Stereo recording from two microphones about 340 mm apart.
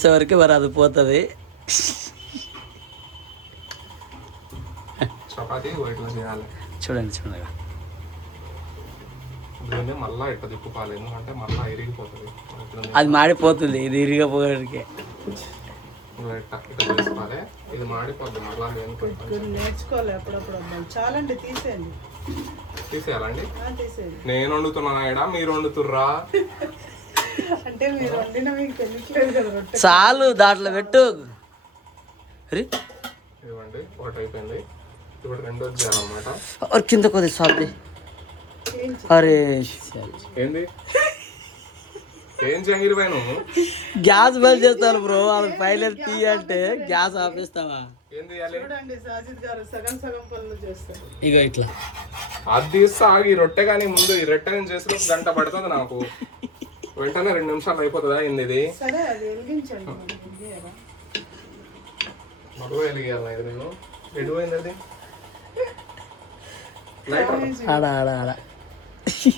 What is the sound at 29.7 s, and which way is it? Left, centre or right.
Speech, centre.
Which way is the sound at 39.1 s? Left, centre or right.
Centre.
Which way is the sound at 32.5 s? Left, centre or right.
Centre.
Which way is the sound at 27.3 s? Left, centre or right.
Right.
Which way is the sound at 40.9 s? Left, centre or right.
Centre.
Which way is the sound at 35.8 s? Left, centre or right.
Centre.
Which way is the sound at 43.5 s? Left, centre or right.
Centre.